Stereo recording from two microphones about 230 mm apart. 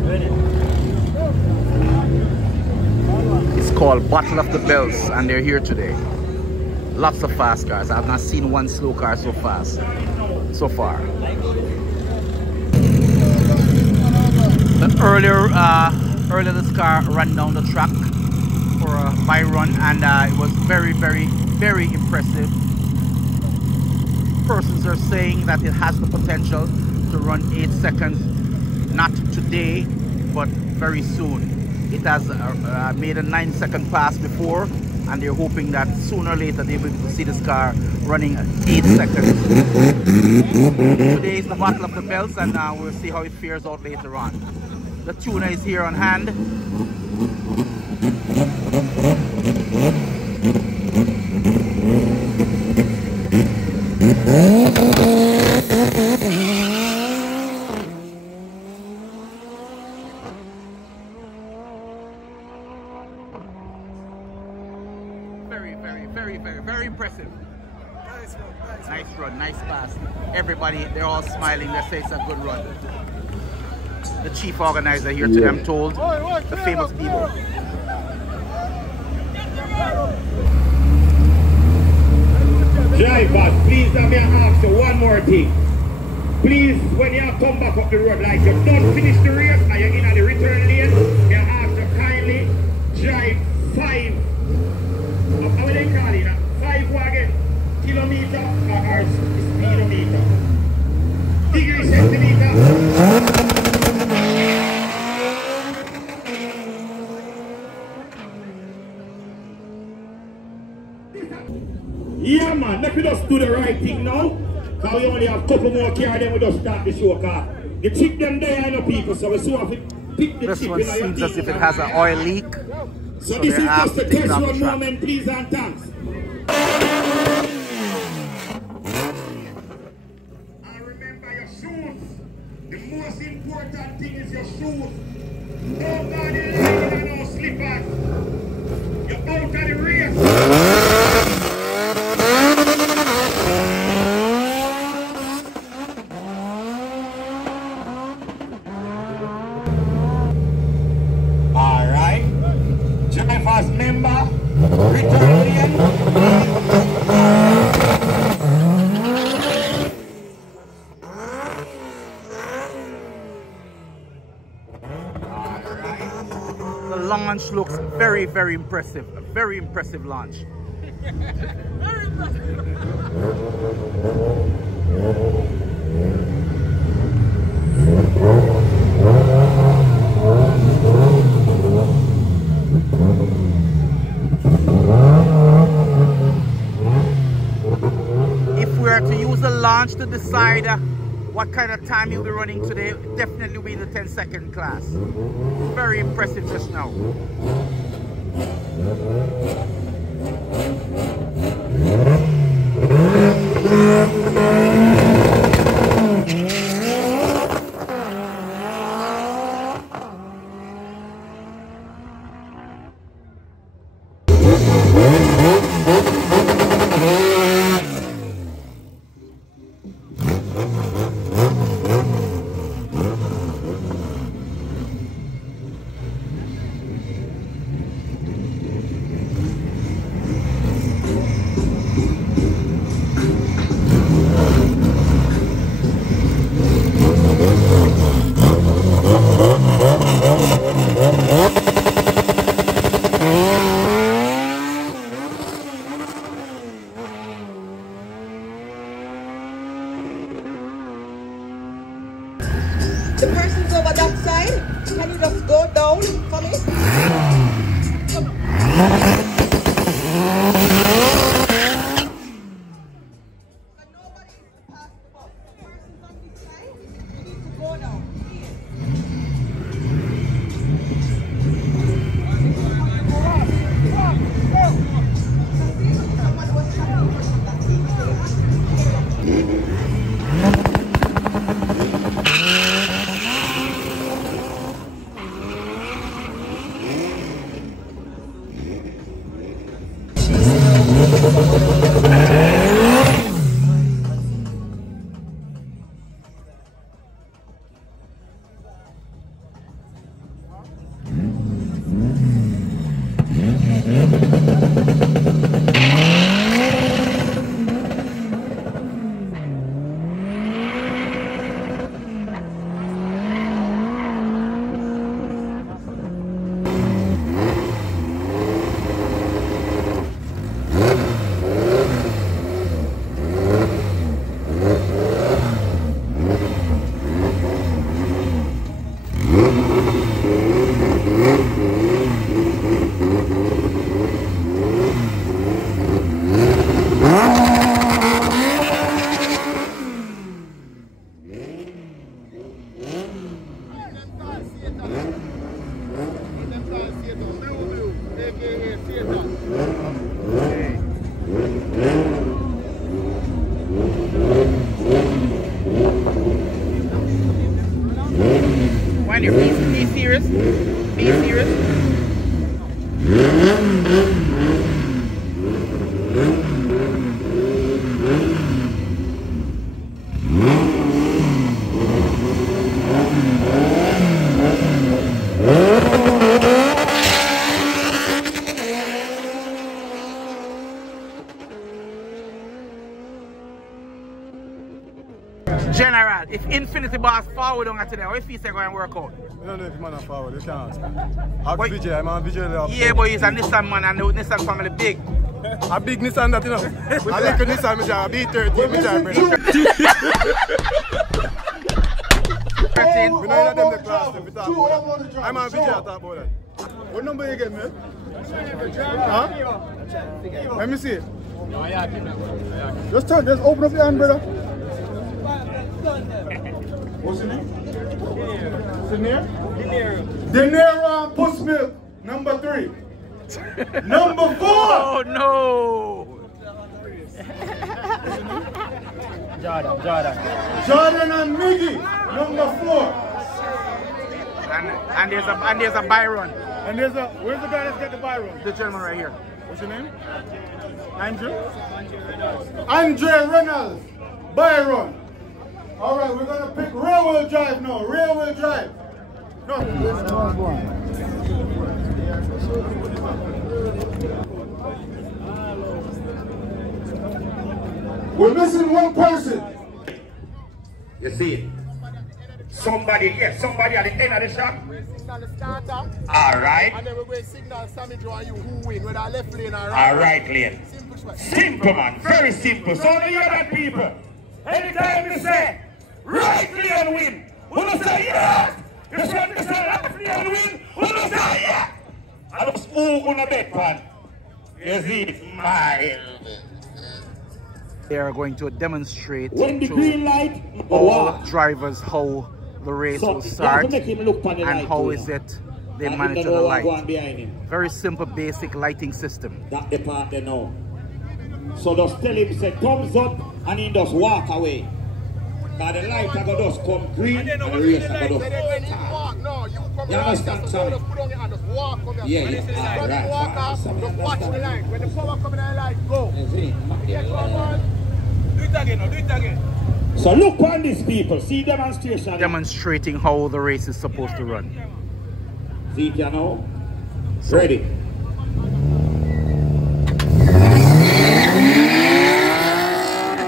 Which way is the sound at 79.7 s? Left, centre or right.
Centre.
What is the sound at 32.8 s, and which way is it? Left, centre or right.
Speech, centre.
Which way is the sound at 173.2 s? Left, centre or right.
Centre.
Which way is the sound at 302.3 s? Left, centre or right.
Centre.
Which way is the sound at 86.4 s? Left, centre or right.
Left.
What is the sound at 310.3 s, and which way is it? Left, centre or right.
Vehicle, centre.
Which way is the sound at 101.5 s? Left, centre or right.
Centre.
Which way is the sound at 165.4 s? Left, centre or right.
Centre.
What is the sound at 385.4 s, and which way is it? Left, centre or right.
Music, centre.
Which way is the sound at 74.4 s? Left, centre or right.
Centre.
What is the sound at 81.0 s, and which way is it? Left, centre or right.
Vehicle, centre.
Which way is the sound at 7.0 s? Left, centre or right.
Centre.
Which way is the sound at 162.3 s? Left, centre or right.
Centre.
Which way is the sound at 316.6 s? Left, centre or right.
Centre.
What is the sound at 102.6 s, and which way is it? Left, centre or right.
Vehicle, centre.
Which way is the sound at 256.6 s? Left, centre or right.
Centre.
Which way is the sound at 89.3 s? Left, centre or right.
Left.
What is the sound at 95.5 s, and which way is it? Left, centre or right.
Vehicle, left.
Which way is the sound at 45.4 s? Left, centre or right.
Centre.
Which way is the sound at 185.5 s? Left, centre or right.
Centre.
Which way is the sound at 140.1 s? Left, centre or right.
Centre.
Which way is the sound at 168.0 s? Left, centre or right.
Centre.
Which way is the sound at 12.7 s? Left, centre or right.
Centre.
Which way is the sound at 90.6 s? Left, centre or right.
Centre.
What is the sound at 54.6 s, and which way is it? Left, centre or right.
Vehicle, right.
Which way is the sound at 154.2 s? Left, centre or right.
Centre.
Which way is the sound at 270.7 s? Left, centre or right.
Left.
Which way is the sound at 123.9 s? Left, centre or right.
Left.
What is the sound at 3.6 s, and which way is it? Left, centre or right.
Speech, centre.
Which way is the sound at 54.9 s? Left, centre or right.
Centre.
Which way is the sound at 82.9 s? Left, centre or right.
Left.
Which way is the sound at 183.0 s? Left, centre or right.
Centre.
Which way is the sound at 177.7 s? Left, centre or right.
Centre.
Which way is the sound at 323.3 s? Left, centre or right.
Centre.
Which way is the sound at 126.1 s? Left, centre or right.
Centre.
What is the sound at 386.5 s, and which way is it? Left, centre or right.
A man's voice, centre.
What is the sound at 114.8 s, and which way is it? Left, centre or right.
A man's voice, left.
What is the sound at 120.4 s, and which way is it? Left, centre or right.
Speech, centre.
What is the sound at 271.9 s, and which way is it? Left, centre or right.
Vehicle, centre.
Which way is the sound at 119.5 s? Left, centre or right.
Left.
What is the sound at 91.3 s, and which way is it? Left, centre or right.
Music, left.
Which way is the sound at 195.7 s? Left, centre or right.
Centre.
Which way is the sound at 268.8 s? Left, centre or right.
Left.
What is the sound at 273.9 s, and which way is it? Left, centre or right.
Vehicle, left.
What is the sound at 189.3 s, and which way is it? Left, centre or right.
Speech, centre.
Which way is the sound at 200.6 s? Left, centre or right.
Centre.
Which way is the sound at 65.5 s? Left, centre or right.
Centre.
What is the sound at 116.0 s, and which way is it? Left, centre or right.
Speech, left.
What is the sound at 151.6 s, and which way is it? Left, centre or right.
Vehicle, left.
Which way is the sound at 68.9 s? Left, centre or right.
Centre.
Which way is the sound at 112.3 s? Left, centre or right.
Left.